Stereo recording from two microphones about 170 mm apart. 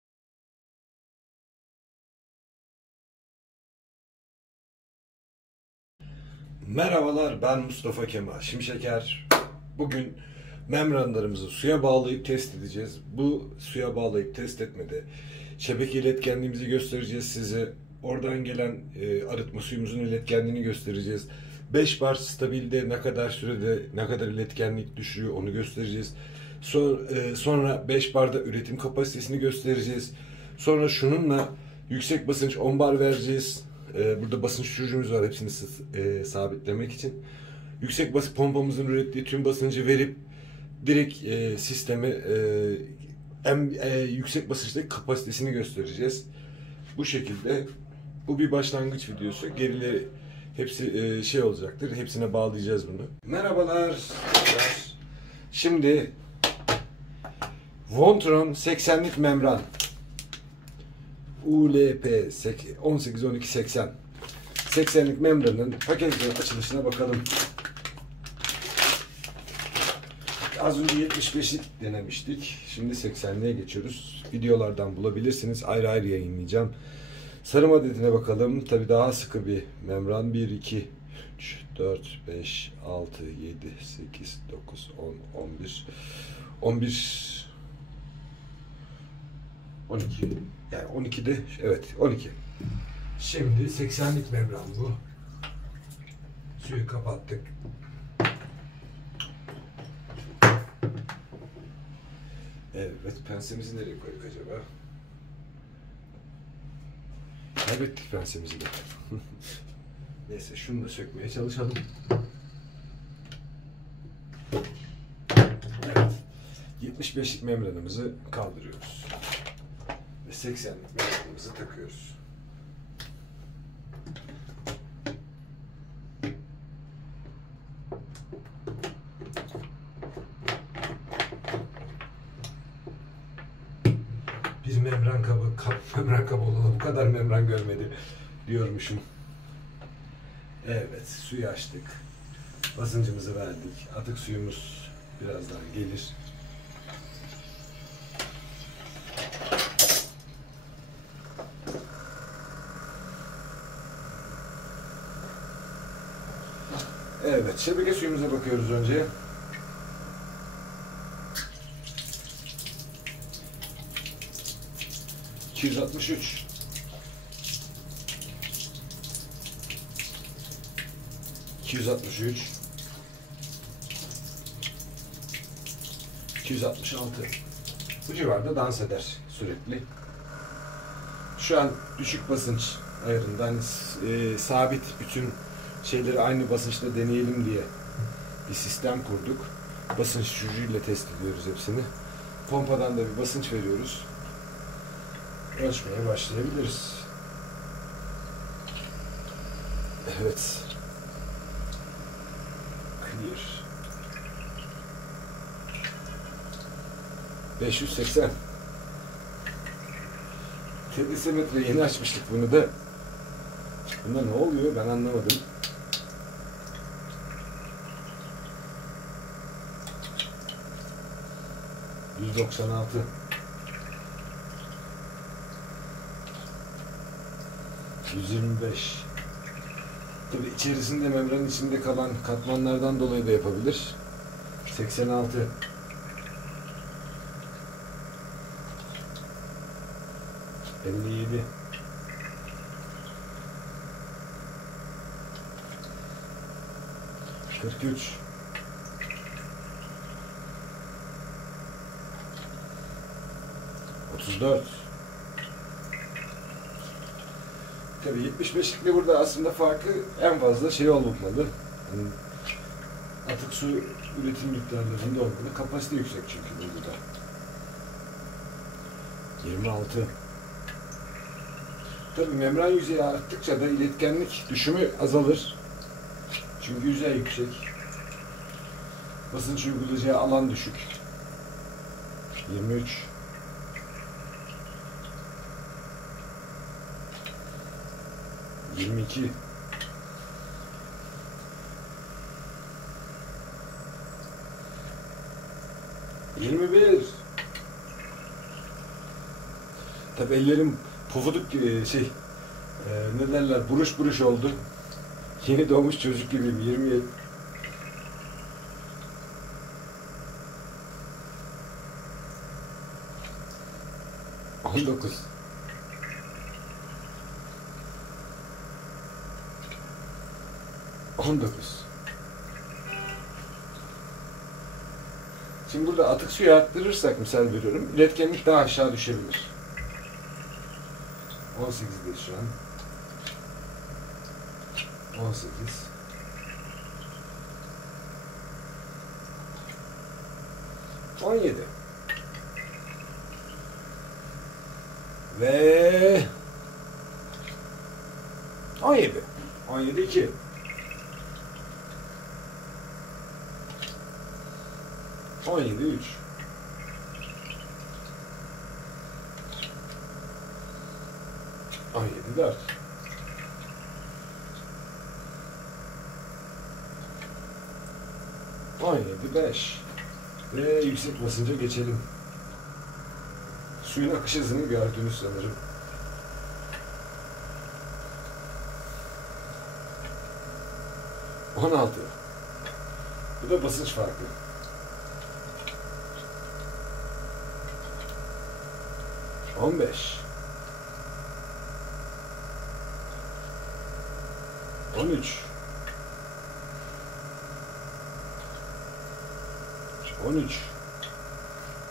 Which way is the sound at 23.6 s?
30° right (ahead or behind).